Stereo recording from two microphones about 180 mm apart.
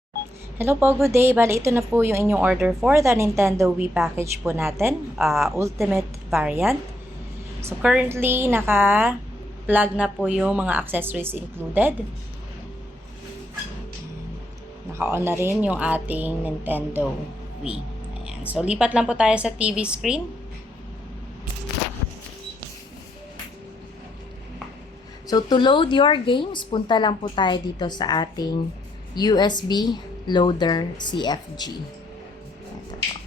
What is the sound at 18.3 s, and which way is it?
Speech, 5° right (ahead or behind).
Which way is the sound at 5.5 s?
15° right (ahead or behind).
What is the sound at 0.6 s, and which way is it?
Speech, 10° right (ahead or behind).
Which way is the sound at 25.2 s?
25° left (ahead or behind).